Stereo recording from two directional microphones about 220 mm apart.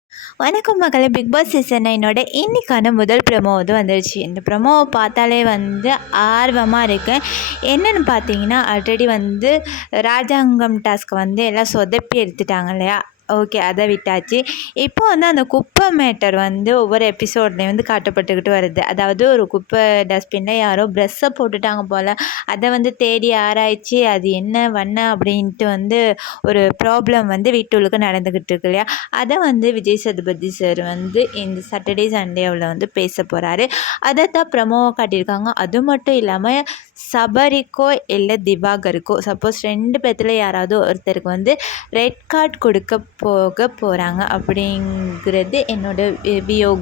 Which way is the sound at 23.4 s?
35° left (ahead or behind).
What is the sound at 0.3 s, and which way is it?
A woman's voice, 45° left (ahead or behind).